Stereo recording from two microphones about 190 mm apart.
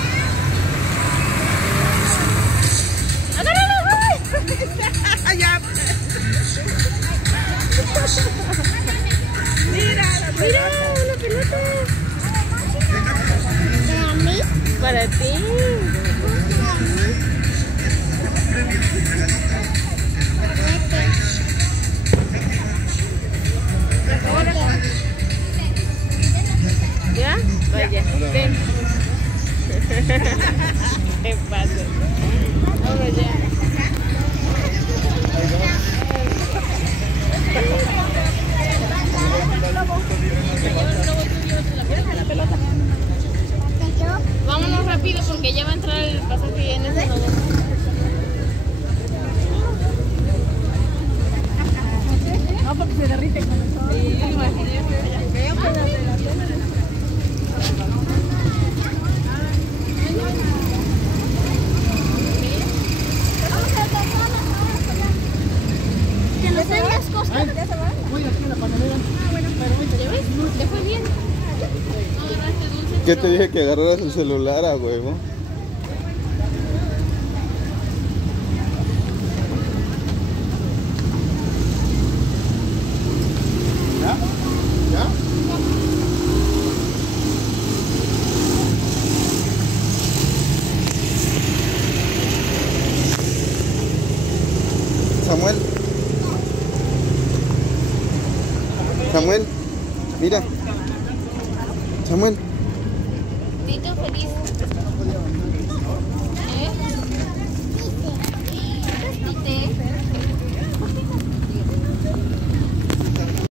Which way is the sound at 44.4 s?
Centre (ahead or behind).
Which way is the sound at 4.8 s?
40° left (ahead or behind).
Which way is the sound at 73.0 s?
25° left (ahead or behind).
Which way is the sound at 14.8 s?
15° right (ahead or behind).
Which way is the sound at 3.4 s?
5° right (ahead or behind).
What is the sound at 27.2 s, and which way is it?
Music, 10° right (ahead or behind).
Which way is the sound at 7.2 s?
60° right (ahead or behind).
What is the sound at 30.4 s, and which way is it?
Vehicle, 45° left (ahead or behind).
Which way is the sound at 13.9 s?
35° right (ahead or behind).